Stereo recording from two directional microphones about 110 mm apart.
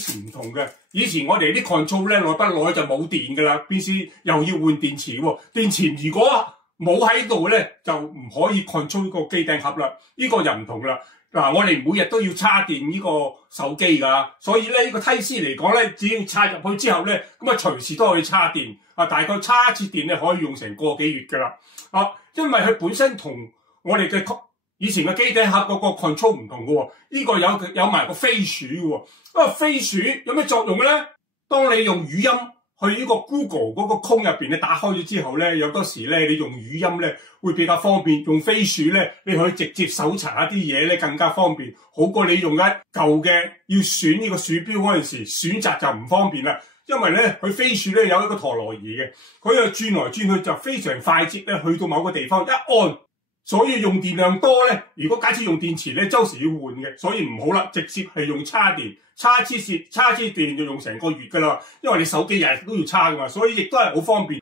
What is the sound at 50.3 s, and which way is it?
Speech, 35° left (ahead or behind).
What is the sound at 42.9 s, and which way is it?
Speech, 35° left (ahead or behind).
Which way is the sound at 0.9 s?
40° left (ahead or behind).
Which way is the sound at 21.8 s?
40° left (ahead or behind).